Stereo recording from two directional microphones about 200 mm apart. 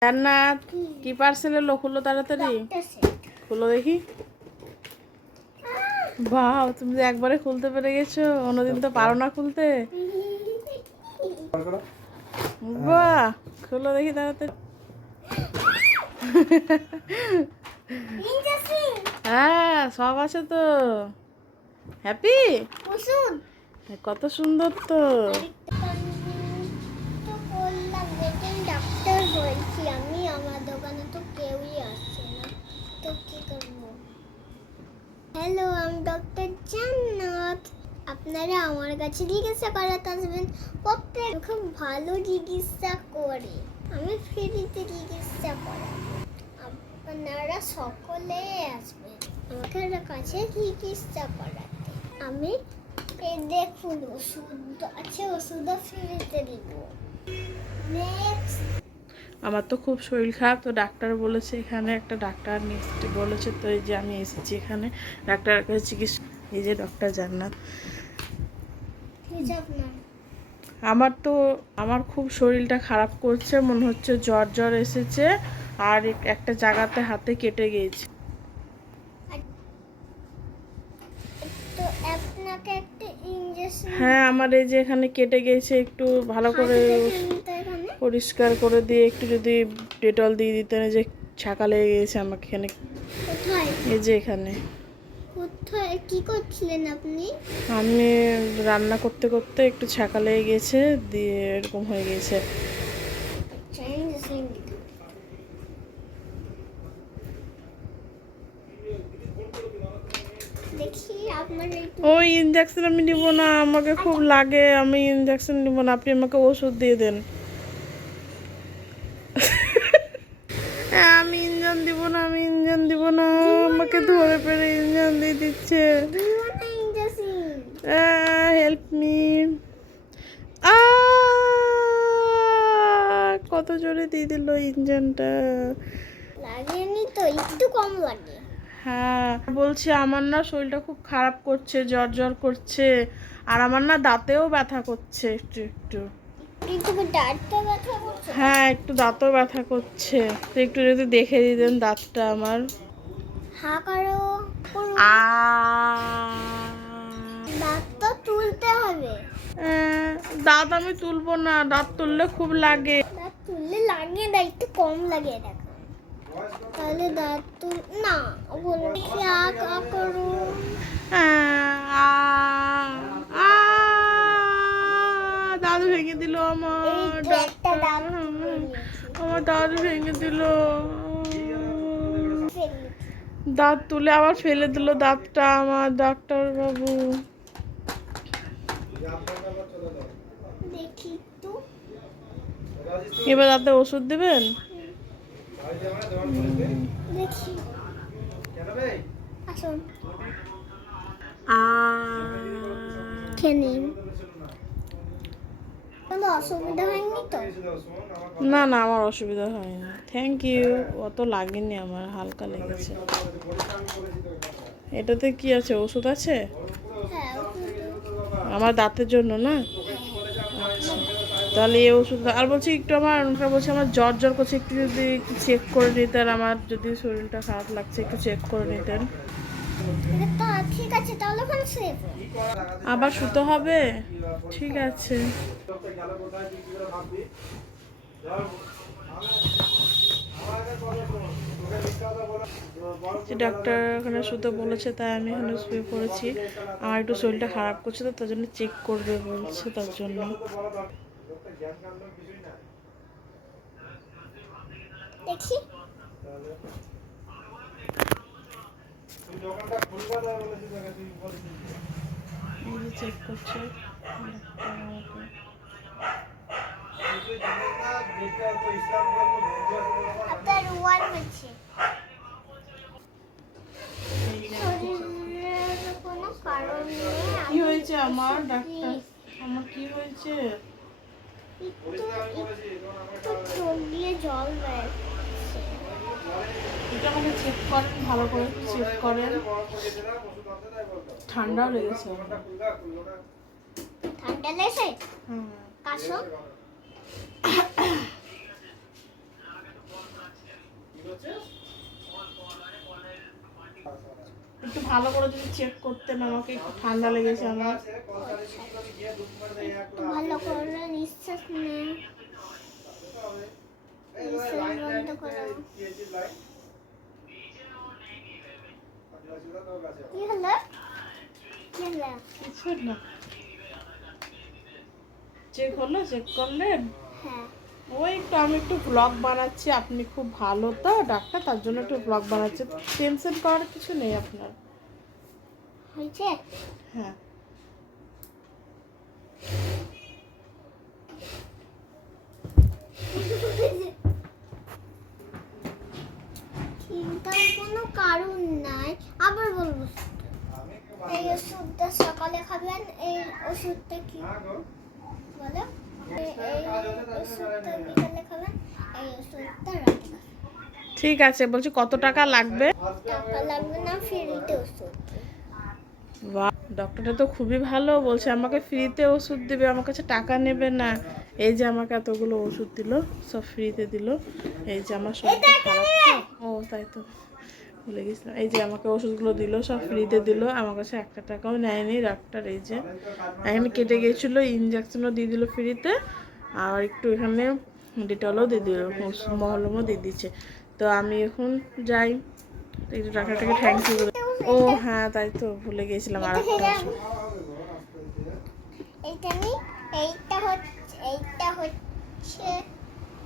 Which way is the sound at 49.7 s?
Centre (ahead or behind).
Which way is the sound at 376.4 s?
5° left (ahead or behind).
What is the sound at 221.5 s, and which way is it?
Speech, centre (ahead or behind).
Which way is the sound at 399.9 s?
30° left (ahead or behind).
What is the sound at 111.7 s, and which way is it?
A woman's voice, 5° left (ahead or behind).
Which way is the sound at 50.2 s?
20° left (ahead or behind).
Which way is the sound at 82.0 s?
5° left (ahead or behind).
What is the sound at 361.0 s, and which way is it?
A woman's voice, 10° left (ahead or behind).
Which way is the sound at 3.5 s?
Centre (ahead or behind).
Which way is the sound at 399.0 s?
30° left (ahead or behind).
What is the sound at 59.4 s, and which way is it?
A woman's voice, 5° left (ahead or behind).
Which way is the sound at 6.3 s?
Centre (ahead or behind).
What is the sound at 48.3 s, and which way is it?
Child singing, centre (ahead or behind).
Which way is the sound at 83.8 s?
10° left (ahead or behind).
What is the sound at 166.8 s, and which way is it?
Child singing, 15° left (ahead or behind).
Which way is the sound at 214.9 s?
5° right (ahead or behind).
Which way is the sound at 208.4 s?
5° left (ahead or behind).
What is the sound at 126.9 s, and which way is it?
Child singing, 15° left (ahead or behind).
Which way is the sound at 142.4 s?
5° left (ahead or behind).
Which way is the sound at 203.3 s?
65° left (ahead or behind).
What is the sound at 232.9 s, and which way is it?
Speech, centre (ahead or behind).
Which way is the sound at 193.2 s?
5° left (ahead or behind).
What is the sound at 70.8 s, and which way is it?
Speech, 10° left (ahead or behind).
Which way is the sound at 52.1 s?
5° left (ahead or behind).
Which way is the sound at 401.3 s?
5° left (ahead or behind).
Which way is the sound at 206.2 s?
30° left (ahead or behind).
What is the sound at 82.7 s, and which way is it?
Child singing, 5° left (ahead or behind).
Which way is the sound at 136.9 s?
Centre (ahead or behind).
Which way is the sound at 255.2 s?
30° left (ahead or behind).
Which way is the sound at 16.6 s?
10° right (ahead or behind).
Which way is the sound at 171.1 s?
5° left (ahead or behind).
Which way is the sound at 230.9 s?
Centre (ahead or behind).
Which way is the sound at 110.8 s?
25° left (ahead or behind).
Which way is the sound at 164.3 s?
25° left (ahead or behind).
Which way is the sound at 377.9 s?
Centre (ahead or behind).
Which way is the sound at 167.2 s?
5° right (ahead or behind).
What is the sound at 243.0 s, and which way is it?
Speech, centre (ahead or behind).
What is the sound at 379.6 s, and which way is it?
A woman's voice, centre (ahead or behind).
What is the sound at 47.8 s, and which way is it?
Speech, 10° left (ahead or behind).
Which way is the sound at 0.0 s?
10° left (ahead or behind).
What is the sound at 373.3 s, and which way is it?
A woman's voice, centre (ahead or behind).